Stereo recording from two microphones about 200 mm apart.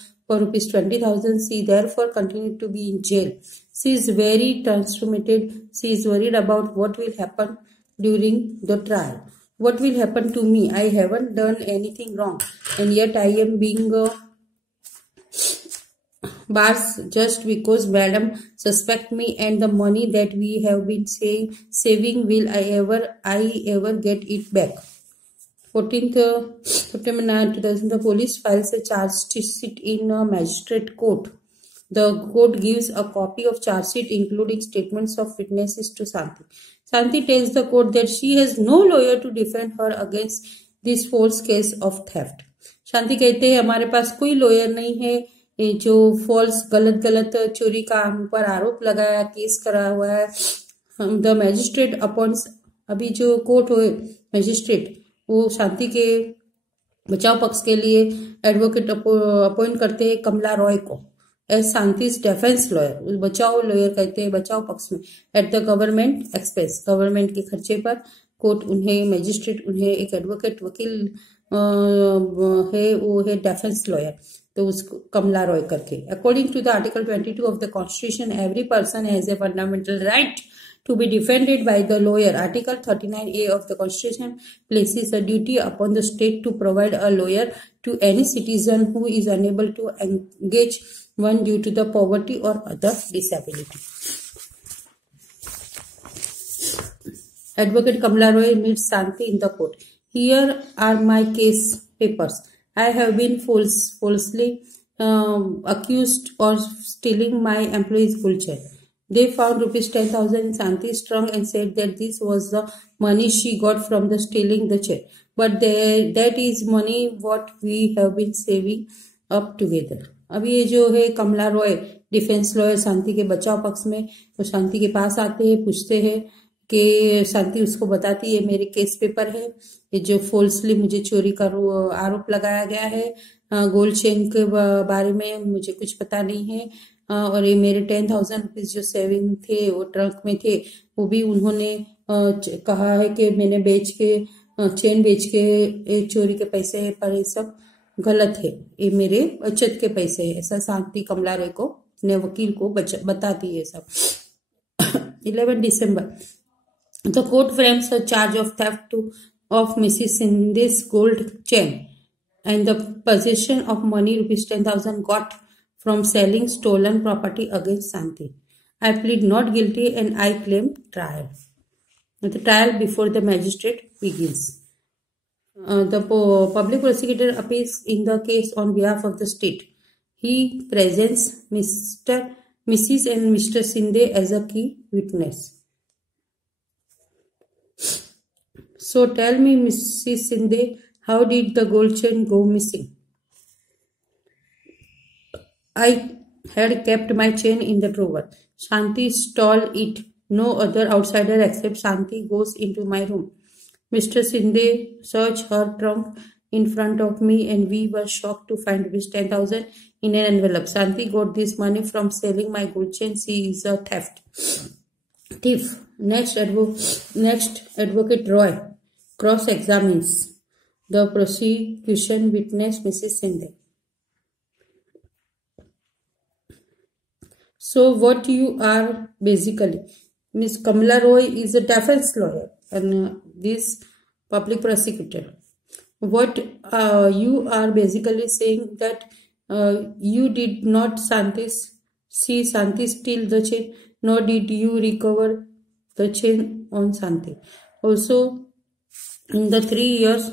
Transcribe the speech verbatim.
for rupees twenty thousand. She therefore continued to be in jail. She is very transformated. She is worried about what will happen during the trial. What will happen to me? I haven't done anything wrong, and yet I am being uh, bars just because madam suspect me, and the money that we have been say, saving, will I ever I ever get it back? fourteenth September two thousand, the police files a charge sheet in a magistrate court. The court gives a copy of charge sheet including statements of witnesses to Shanti. Shanti tells the court that she has no lawyer to defend her against this false case of theft. Shanti कहते हैं हमारे पास कोई lawyer नहीं है जो false गलत गलत चोरी का हम पर आरोप लगाया, केस करा हुआ है. द मैजिस्ट्रेट अपॉइंट्स, अभी जो कोर्ट हुए मैजिस्ट्रेट वो शांति के बचाव पक्ष के लिए एडवोकेट अपॉइंट करते हैं कमला रॉय को एज शांति's डिफेंस लॉयर. बचाव लॉयर कहते हैं बचाव पक्ष में at the government expense, government के खर्चे पर कोर्ट उन्हें मैजिस्ट्रेट उन्हें एक एडवोकेट वकील है वो है डिफेंस लॉयर, तो उसको कमला रॉय करके. According to the article twenty-two of the constitution every person has a fundamental right to be defended by the lawyer. Article thirty-nine A of the Constitution places a duty upon the state to provide a lawyer to any citizen who is unable to engage one due to the poverty or other disability. Advocate Kamala Roy meets Shanti in the court. Here are my case papers. I have been false, falsely um, accused of stealing my employee's wheelchair. They found rupees ten thousand in Shanti's trunk and said that this was the money she got from the stealing the chair. But they, that is money what we have been saving up together. अब ये जो है कमला Roy defence lawyer शांति के बचाव पक्ष में, तो शांति के पास आते हैं, पूछते हैं कि शांति उसको बताती है मेरे केस पेपर है, ये जो फॉल्सली मुझे चोरी का आरोप लगाया गया है, गोल्ड चेन के बारे में मुझे कुछ पता नहीं है, और ये मेरे टेन थाउजेंड रुपीज जो सेविंग थे वो ट्रंक में थे वो भी उन्होंने कहा है कि मैंने बेच के चेन बेच के चोरी के पैसे है, पर ये सब गलत है, ये मेरे बचत के पैसे है. ऐसा शांति कमला रॉय को ने वकील को बताती है सब. eleven December the court frames a charge of theft to of Missus Sindh's gold chain and the possession of money rupees ten thousand got from selling stolen property against Shanti. I plead not guilty and I claim trial. The trial before the magistrate begins. Uh, the public prosecutor appeals in the case on behalf of the state. He presents Mister Missus and Mister Sindhe as a key witness. So tell me, Missus Sindhe, how did the gold chain go missing? I had kept my chain in the drawer. Shanti stole it. No other outsider except Shanti goes into my room. Mister Sindhe searched her trunk in front of me and we were shocked to find rupees ten thousand in an envelope. Shanti got this money from selling my gold chain. She is a theft. Thief. Next, advo next Advocate Roy cross-examines the prosecution witness Missus Sindhe. So what you are basically, Miss Kamala Roy is a defense lawyer and uh, this public prosecutor. What uh, you are basically saying that uh, you did not Shanti's, see Shanti steal the chain, nor did you recover the chain on Shanti. Also, in the three years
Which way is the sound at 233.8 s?
15° right (ahead or behind).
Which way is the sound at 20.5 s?
20° right (ahead or behind).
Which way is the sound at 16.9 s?
20° right (ahead or behind).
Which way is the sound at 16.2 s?
20° right (ahead or behind).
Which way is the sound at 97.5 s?
15° right (ahead or behind).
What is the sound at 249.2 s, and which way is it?
Speech, 10° right (ahead or behind).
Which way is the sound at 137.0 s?
15° right (ahead or behind).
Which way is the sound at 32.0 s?
15° right (ahead or behind).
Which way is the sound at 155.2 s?
15° right (ahead or behind).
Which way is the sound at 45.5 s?
15° right (ahead or behind).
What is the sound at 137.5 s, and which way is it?
A woman's voice, 15° right (ahead or behind).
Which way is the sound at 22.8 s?
20° right (ahead or behind).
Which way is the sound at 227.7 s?
20° right (ahead or behind).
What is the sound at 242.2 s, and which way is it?
Speech, 20° right (ahead or behind).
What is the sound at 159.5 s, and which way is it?
A woman's voice, 15° right (ahead or behind).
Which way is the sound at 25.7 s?
20° right (ahead or behind).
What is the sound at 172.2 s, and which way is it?
A woman's voice, 15° right (ahead or behind).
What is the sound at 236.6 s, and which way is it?
Speech, 15° right (ahead or behind).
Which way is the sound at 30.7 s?
5° right (ahead or behind).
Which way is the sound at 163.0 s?
15° right (ahead or behind).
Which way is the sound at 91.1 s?
15° right (ahead or behind).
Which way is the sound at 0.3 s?
20° right (ahead or behind).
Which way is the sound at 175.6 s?
15° right (ahead or behind).